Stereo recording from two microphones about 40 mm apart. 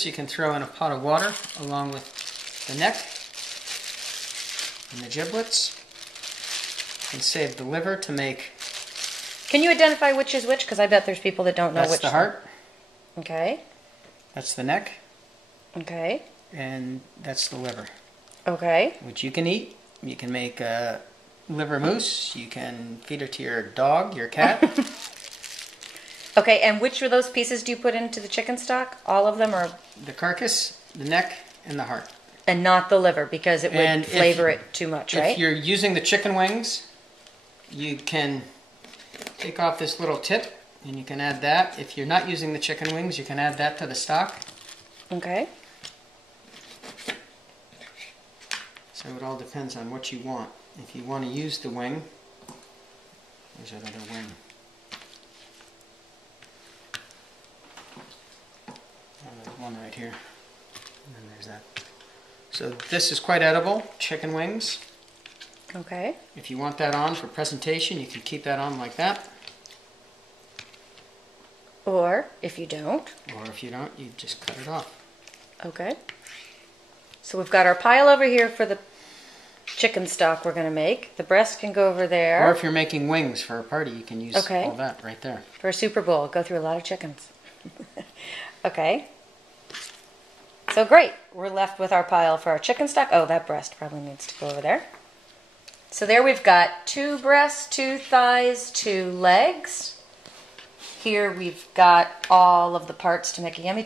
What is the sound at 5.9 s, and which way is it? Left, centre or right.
Speech, centre.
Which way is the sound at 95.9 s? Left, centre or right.
Centre.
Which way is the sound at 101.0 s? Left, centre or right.
Centre.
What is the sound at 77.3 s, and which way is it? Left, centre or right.
Speech, centre.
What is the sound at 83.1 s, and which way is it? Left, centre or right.
Speech, centre.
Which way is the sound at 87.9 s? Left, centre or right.
Centre.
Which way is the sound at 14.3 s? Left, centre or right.
Right.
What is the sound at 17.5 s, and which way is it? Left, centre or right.
Speech, centre.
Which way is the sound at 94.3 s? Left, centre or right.
Centre.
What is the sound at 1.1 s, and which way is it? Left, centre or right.
Speech, left.